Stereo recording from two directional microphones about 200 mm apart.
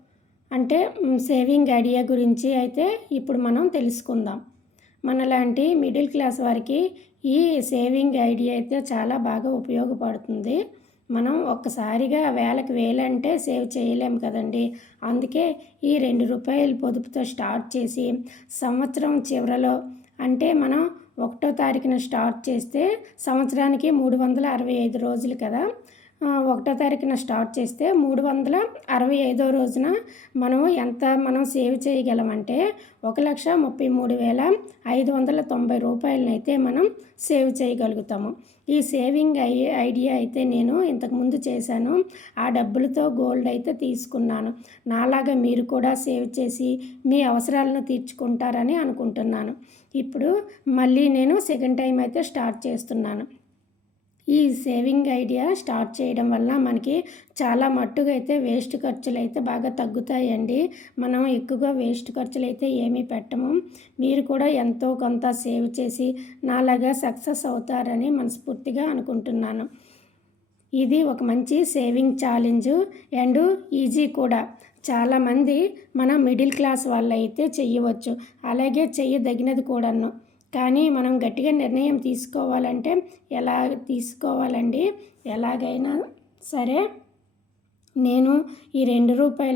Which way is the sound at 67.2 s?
35° left (ahead or behind).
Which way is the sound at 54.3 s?
40° left (ahead or behind).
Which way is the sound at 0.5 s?
35° left (ahead or behind).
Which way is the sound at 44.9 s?
35° left (ahead or behind).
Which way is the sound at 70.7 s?
35° left (ahead or behind).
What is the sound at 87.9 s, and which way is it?
A woman's voice, 30° left (ahead or behind).